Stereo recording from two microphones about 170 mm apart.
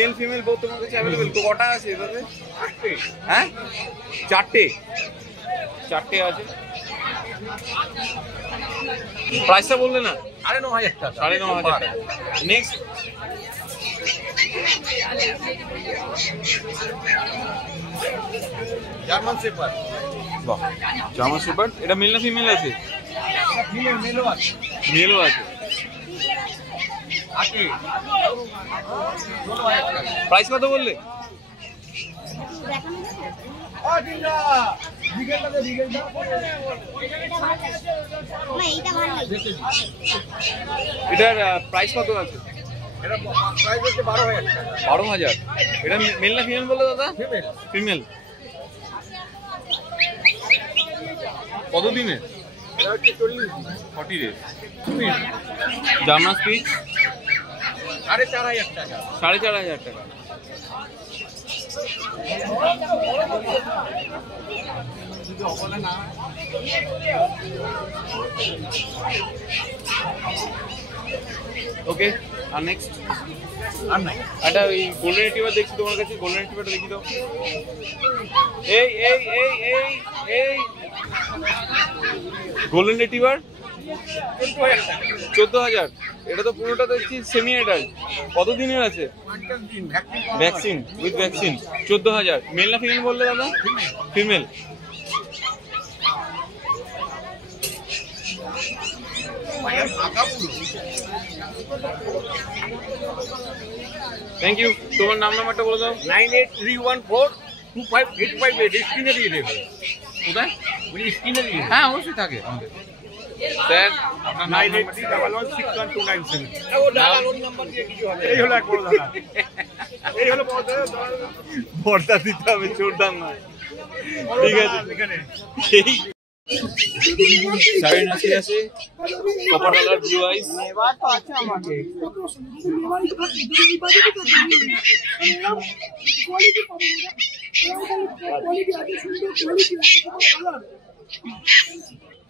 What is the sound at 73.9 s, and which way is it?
A man's voice, 10° right (ahead or behind).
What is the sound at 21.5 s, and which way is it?
A man's voice, 15° left (ahead or behind).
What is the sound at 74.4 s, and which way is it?
Speech, centre (ahead or behind).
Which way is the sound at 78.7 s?
10° right (ahead or behind).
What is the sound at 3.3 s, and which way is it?
Speech, 20° right (ahead or behind).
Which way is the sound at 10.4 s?
20° right (ahead or behind).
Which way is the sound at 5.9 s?
10° right (ahead or behind).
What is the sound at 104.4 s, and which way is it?
Speech, 5° right (ahead or behind).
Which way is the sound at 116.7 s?
60° right (ahead or behind).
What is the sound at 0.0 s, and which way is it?
Speech, 20° right (ahead or behind).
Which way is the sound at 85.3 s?
Centre (ahead or behind).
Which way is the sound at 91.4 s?
Centre (ahead or behind).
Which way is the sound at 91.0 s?
10° left (ahead or behind).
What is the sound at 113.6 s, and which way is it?
Speech, 5° right (ahead or behind).